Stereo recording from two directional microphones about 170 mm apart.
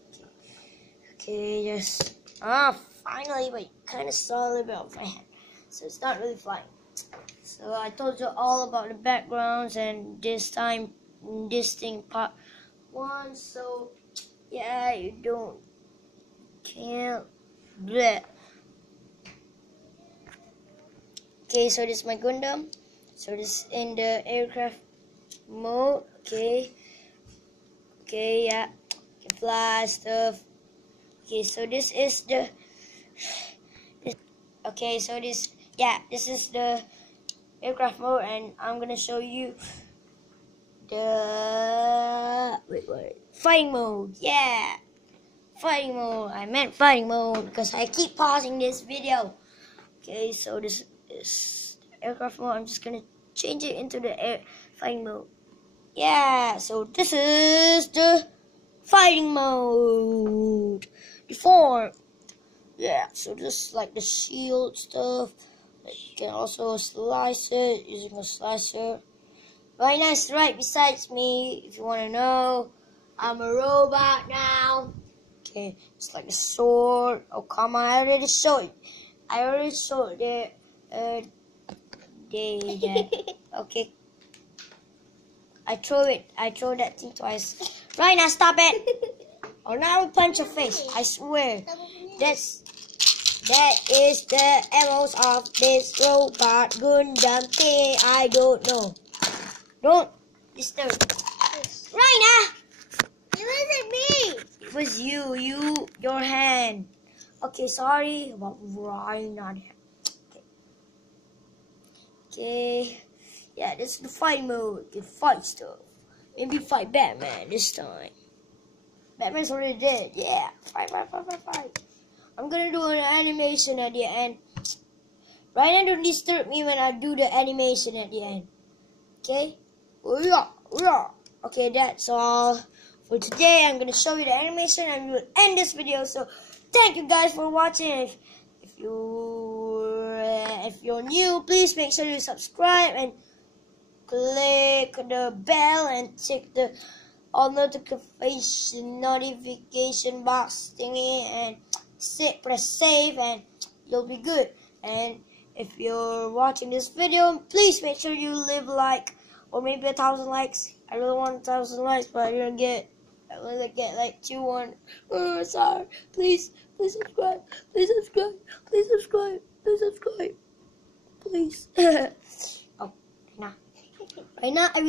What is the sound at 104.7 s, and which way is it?
A woman's voice, 10° left (ahead or behind).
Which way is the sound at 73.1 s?
15° right (ahead or behind).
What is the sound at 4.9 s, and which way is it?
A woman's voice, 20° left (ahead or behind).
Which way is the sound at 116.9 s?
55° left (ahead or behind).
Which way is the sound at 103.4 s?
55° left (ahead or behind).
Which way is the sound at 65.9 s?
40° left (ahead or behind).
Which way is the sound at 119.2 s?
15° left (ahead or behind).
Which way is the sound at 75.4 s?
25° left (ahead or behind).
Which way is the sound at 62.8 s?
15° left (ahead or behind).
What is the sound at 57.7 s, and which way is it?
Speech, 20° left (ahead or behind).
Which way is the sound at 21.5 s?
15° left (ahead or behind).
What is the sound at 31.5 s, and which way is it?
A woman's voice, 10° left (ahead or behind).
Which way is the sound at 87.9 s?
35° left (ahead or behind).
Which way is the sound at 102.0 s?
35° right (ahead or behind).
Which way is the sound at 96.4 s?
40° left (ahead or behind).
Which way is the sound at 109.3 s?
20° left (ahead or behind).